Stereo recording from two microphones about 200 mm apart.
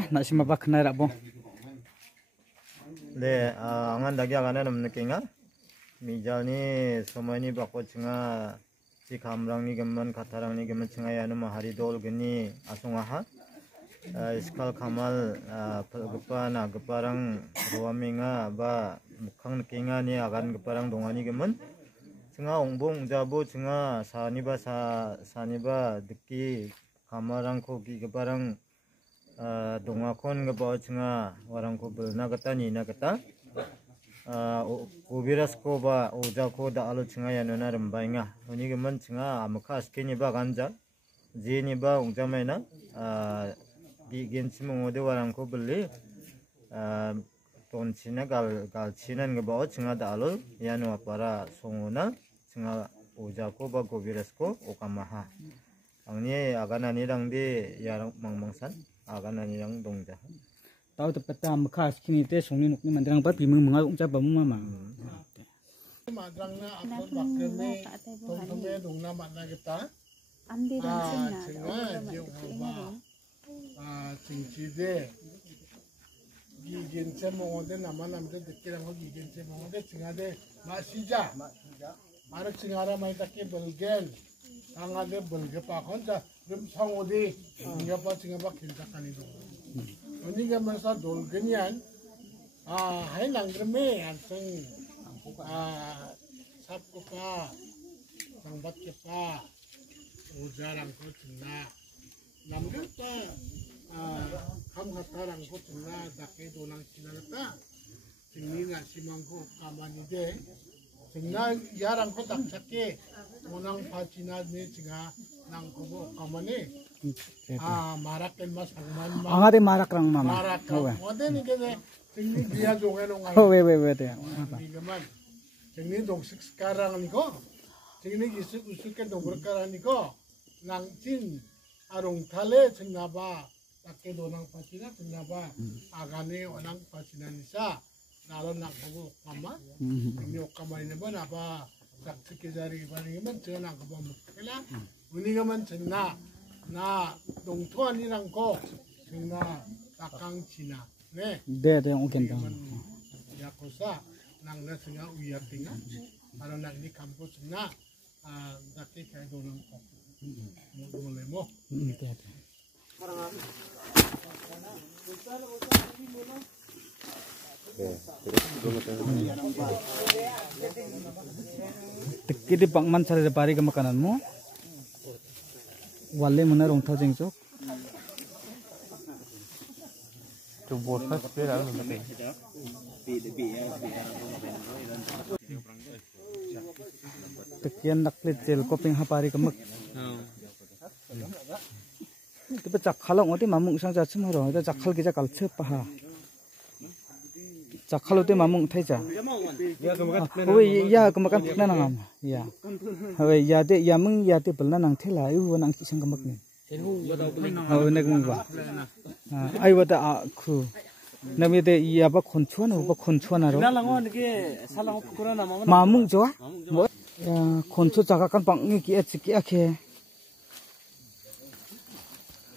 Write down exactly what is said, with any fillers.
nak si mabak na rabo. 네, 아, 안간 닭이 아가는 없는 게가 미자니 소머니 바꿔 층아 지 감랑니 gemman 가타랑니 gemman 층아야는 뭐 하리돌 그니 아송아하 스칼 카말 펄급파 나급파랑 로아밍아 바 묵항 게가니 아간 급파랑 동아니 gemman 층아 옹봉 자보 층아 사니바 사 사니바 듣기 카마랑 코기 급파랑 동아콘 급파 층아 와랑코 불나 갔다니 나 갔다 오비라스코바 오자코 다알로 층아야 누나 름바잉아 오니게만 층아 아무카 스케니바 간자 제니바 옹자마이나 비겐치몽 오데 와랑코 불리 돈치나 갈 갈치는 거바 층아 다알로 야누아 파라 송오나 층아 오자코바 고비라스코 오카마하 angni agananirang di yarang mangmangsan agananirang dongja tau tepeta mekha skini te songni nukni mandrang pat bimeng mengal ungca bamu mama madrangna apon bakreme tongtome dongna matna kita andi dan singa jiu ba a cingcide gigense mongode nama namde dekirang ho gigense mongode cingade masija mara cingara mai takke belgen angade belge pakon ja rum sangodi ngapa cingapa kintakani do oni ga masa dolgenian a hai langreme anseng a sabko pa sangbat ke pa ujarang ko cingna namge ta a ham hatarang ko cingna dake donang cinalata cingni ngasimangko kamani de cingna yarang ko dakchake monang pachina ne cinga nang ko kamane ah marak ken mas hangman ma angade marak rang mama marak ode ni ke cingni dia jonge nong oh we we we te gaman cingni dong sik sekarang ni ko cingni gisuk usuk ke dong berkarang ni ko nang cin arung thale cingna ba takke donang pachina cingna ba agane onang pachina nisa nalo nak ko kama ni okama ini ba na ba sakti ke jari bani man cena ko ba mukela uni man cena na dong tuan ni rang ko cena takang cina ne de de oken ta ya kosa nang na cena uya tinga para nak ni kampo cena dati kai donang ko mo dole mo de de para sana besar besar ni mo Tekidi pangman cari repari ke makananmu, wale mana rong thau jengcok. Tu bosan sepeda lu nanti. Tekian naklit jel koping hapari ke mak. Tapi cakhalong oti mamung sang cacim horo, itu cakhal kita kalce paha. Cakhal itu mamung thaja. Oh iya kemakan pernah nangam. Ya. Oh iya de ya meng ya de pernah nang thela. Ibu nang kisah kemak ni. Oh nak mengwa. Ayo bata aku. Nama de iya apa koncuan, apa koncuan aro. Mamung jua. Ya koncu cakakan pang ni kia cikia ke.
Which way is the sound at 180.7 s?
10° right (ahead or behind).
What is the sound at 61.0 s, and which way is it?
Speech, 20° left (ahead or behind).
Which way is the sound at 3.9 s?
5° left (ahead or behind).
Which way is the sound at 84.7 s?
10° right (ahead or behind).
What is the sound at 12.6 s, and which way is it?
Speech, centre (ahead or behind).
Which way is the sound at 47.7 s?
Centre (ahead or behind).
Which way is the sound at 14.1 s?
10° left (ahead or behind).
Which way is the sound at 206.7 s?
60° left (ahead or behind).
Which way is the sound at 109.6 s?
35° left (ahead or behind).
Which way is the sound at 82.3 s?
15° right (ahead or behind).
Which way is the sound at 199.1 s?
65° left (ahead or behind).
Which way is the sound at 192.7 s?
10° left (ahead or behind).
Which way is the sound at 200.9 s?
Centre (ahead or behind).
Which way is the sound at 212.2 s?
15° left (ahead or behind).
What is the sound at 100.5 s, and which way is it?
Speech, 50° left (ahead or behind).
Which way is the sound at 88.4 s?
10° right (ahead or behind).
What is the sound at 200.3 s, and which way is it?
Speech, 60° left (ahead or behind).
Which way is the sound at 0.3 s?
10° left (ahead or behind).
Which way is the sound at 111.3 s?
5° left (ahead or behind).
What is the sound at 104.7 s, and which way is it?
Speech, 15° left (ahead or behind).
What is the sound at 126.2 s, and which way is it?
Speech, centre (ahead or behind).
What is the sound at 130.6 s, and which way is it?
Speech, 5° left (ahead or behind).